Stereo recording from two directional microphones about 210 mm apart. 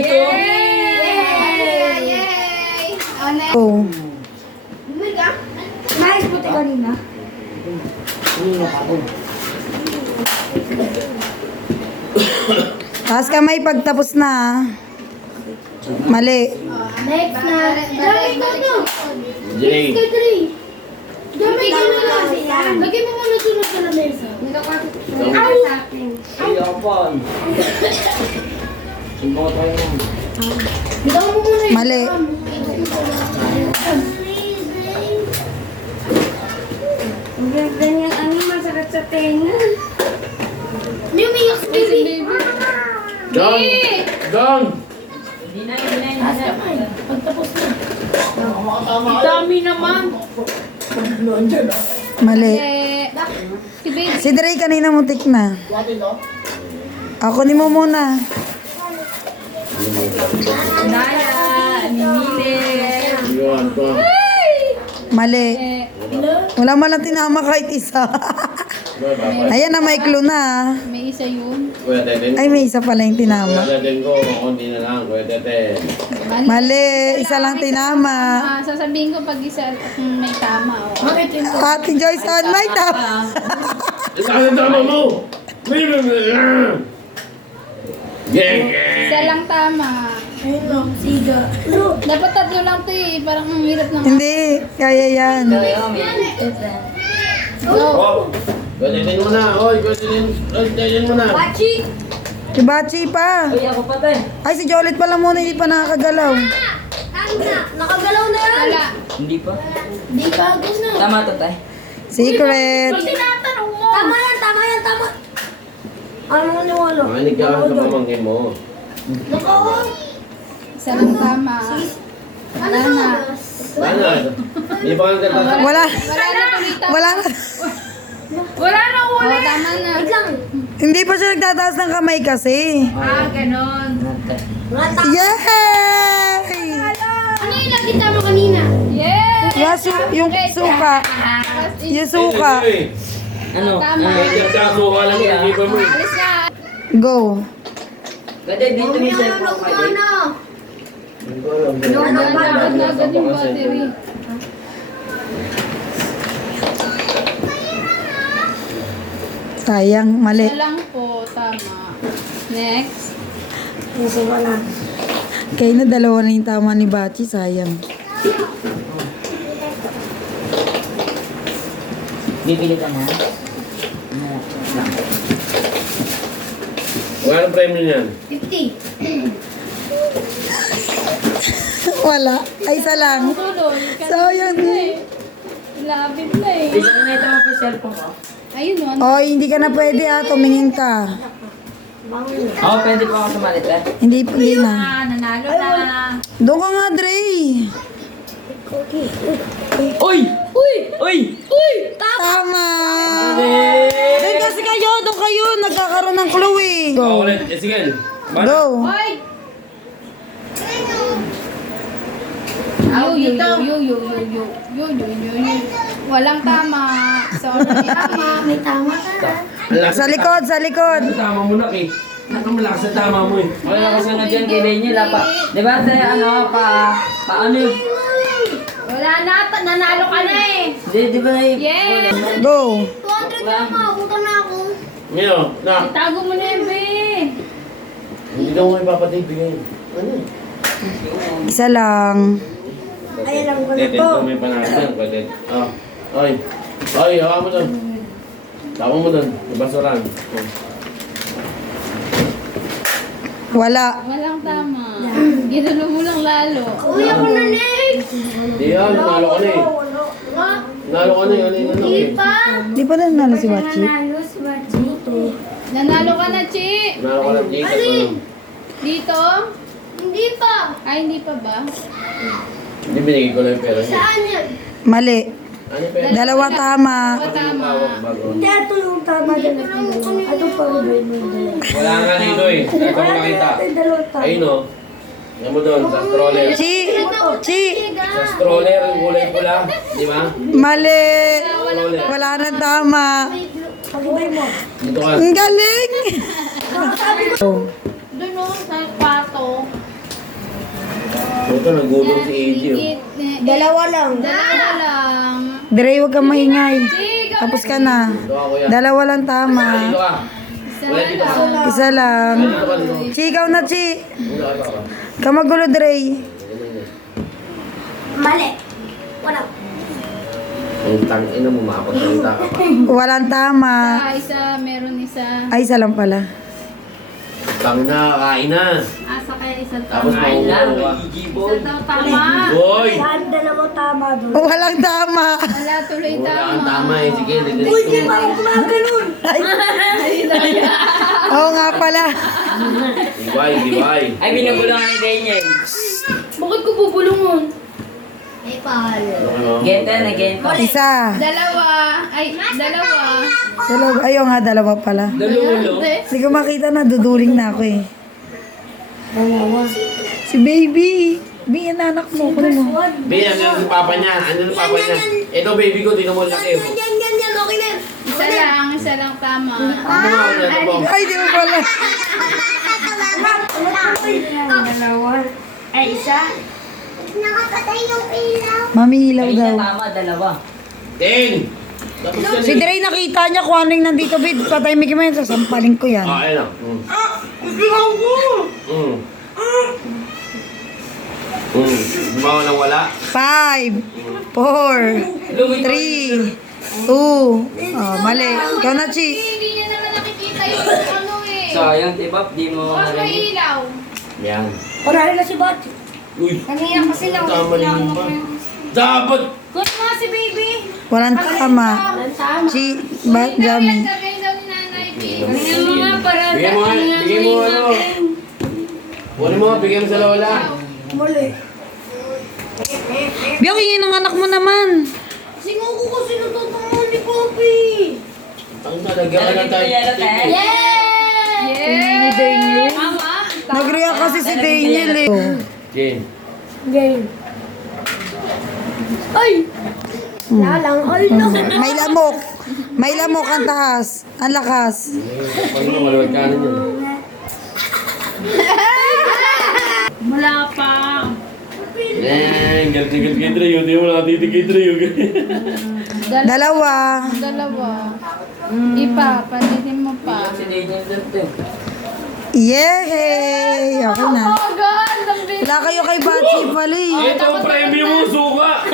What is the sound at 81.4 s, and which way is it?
Speech, 15° left (ahead or behind).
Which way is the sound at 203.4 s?
20° right (ahead or behind).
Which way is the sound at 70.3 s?
15° left (ahead or behind).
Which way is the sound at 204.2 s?
15° left (ahead or behind).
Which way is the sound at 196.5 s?
20° left (ahead or behind).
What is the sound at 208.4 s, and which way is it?
A woman's voice, 20° left (ahead or behind).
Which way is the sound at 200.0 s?
25° right (ahead or behind).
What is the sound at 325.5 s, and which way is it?
Speech, 10° left (ahead or behind).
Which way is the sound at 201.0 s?
5° right (ahead or behind).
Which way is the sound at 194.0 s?
25° left (ahead or behind).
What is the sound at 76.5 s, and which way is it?
Speech, 15° left (ahead or behind).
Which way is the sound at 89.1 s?
25° right (ahead or behind).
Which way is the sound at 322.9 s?
15° left (ahead or behind).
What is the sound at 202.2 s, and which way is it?
A woman's voice, 20° left (ahead or behind).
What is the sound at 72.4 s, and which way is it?
Speech, 10° left (ahead or behind).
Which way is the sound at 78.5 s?
25° right (ahead or behind).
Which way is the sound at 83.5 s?
15° left (ahead or behind).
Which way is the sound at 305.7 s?
5° left (ahead or behind).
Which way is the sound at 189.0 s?
20° left (ahead or behind).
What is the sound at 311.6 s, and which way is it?
Speech, 10° left (ahead or behind).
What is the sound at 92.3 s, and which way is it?
Child singing, 25° right (ahead or behind).